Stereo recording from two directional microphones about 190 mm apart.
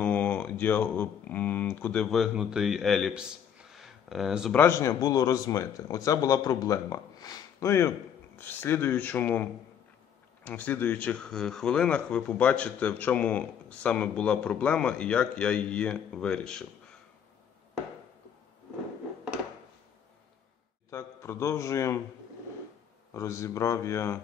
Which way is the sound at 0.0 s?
10° left (ahead or behind).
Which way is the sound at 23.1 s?
15° left (ahead or behind).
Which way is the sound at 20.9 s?
15° left (ahead or behind).